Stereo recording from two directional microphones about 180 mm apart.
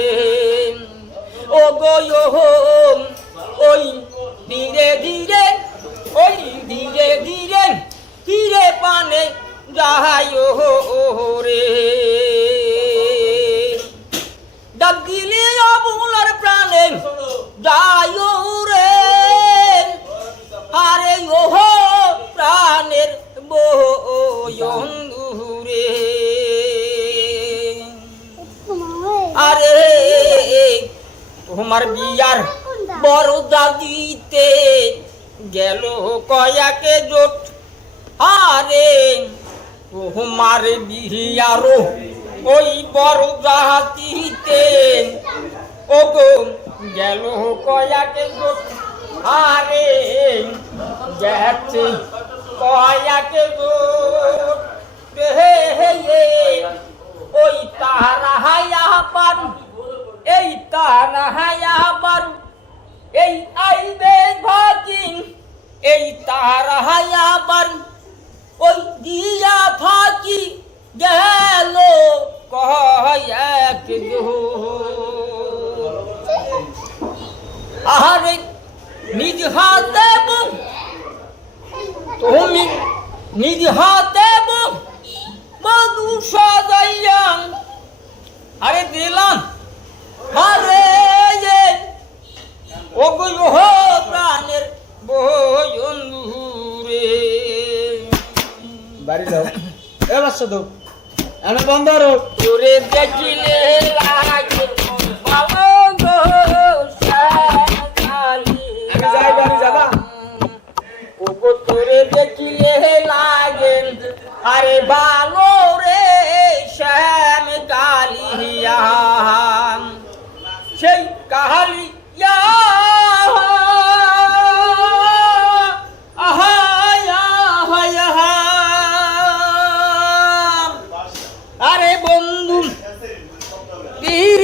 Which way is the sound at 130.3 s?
15° right (ahead or behind).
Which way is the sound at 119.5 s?
15° right (ahead or behind).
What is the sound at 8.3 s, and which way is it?
Music, 15° right (ahead or behind).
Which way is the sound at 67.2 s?
10° right (ahead or behind).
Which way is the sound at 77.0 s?
40° right (ahead or behind).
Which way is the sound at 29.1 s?
10° right (ahead or behind).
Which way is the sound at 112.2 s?
20° right (ahead or behind).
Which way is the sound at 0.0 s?
15° right (ahead or behind).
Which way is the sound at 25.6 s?
10° right (ahead or behind).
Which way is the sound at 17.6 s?
15° right (ahead or behind).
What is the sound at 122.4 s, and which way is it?
Male singing, 15° right (ahead or behind).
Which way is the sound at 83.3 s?
15° right (ahead or behind).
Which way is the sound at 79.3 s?
20° left (ahead or behind).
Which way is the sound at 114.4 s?
20° right (ahead or behind).